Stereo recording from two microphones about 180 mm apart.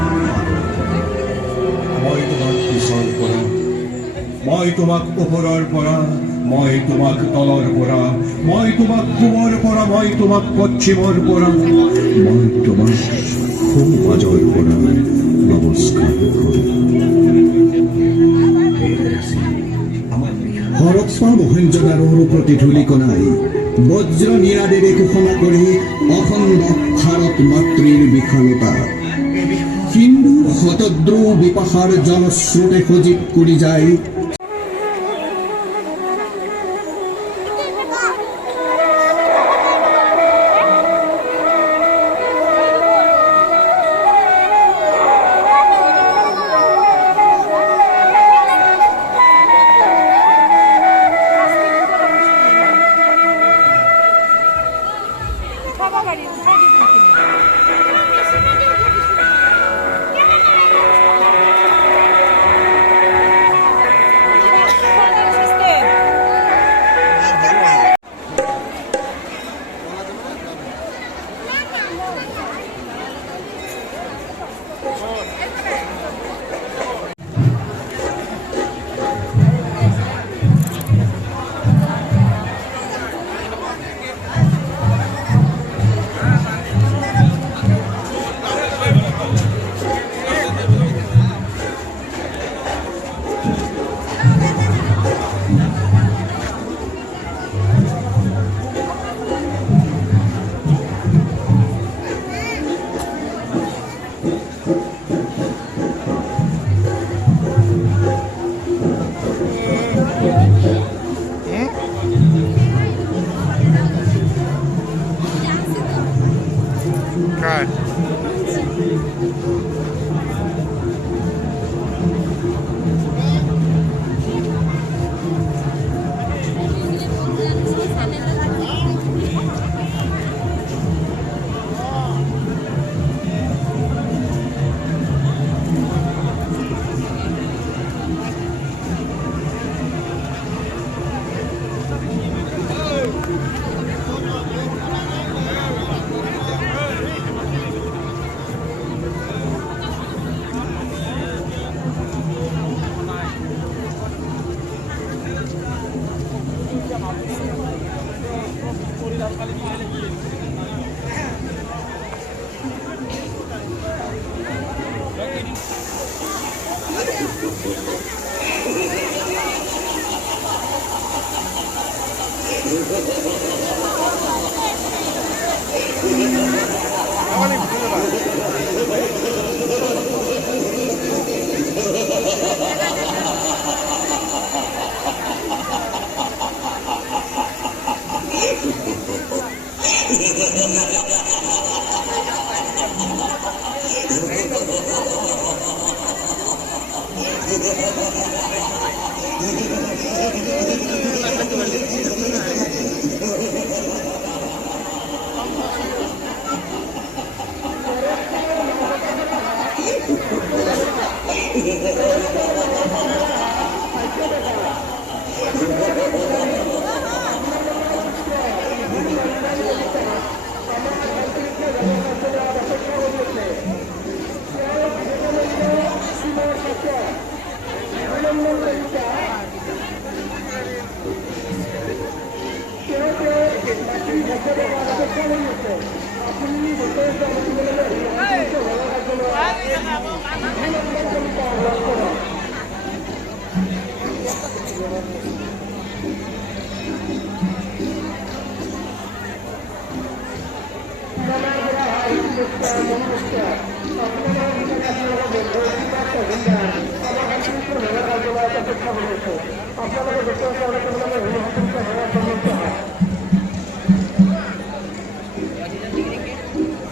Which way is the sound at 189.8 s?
25° left (ahead or behind).